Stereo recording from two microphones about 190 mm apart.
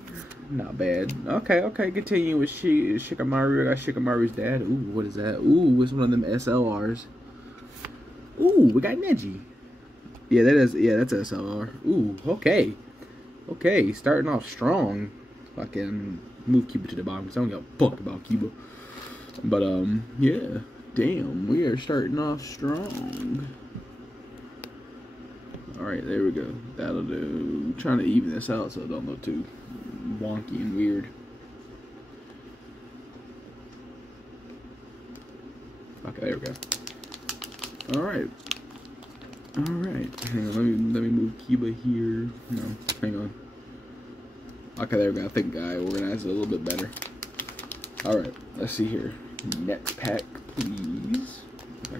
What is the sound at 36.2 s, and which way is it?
Speech, 10° left (ahead or behind).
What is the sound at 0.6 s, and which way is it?
Speech, 5° right (ahead or behind).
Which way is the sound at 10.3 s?
Centre (ahead or behind).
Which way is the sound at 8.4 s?
10° right (ahead or behind).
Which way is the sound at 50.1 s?
5° right (ahead or behind).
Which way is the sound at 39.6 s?
5° left (ahead or behind).